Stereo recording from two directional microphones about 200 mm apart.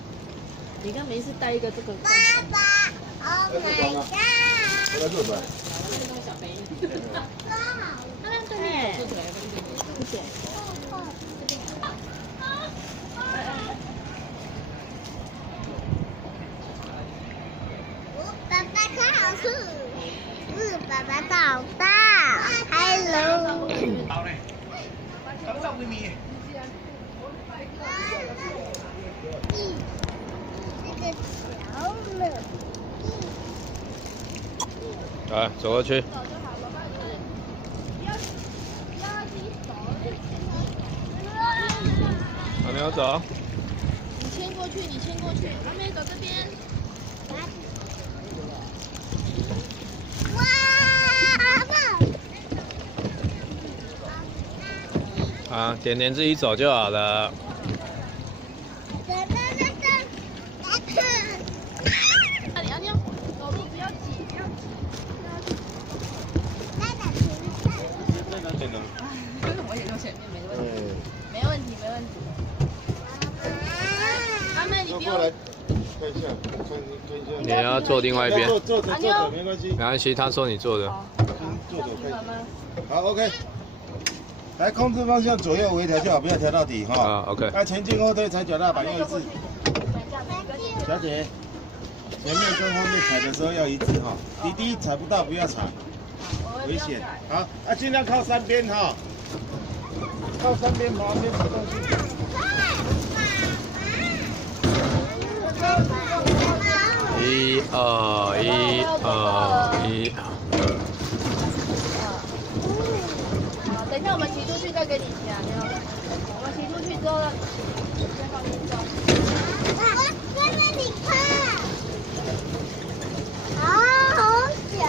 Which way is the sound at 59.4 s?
40° right (ahead or behind).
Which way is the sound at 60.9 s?
50° right (ahead or behind).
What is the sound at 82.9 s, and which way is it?
Speech, 40° right (ahead or behind).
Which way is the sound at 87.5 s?
40° right (ahead or behind).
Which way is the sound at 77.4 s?
10° left (ahead or behind).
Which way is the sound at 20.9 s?
35° left (ahead or behind).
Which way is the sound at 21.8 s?
10° left (ahead or behind).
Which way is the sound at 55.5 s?
5° right (ahead or behind).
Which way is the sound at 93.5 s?
35° right (ahead or behind).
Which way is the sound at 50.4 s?
5° left (ahead or behind).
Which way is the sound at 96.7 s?
40° right (ahead or behind).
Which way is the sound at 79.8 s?
15° right (ahead or behind).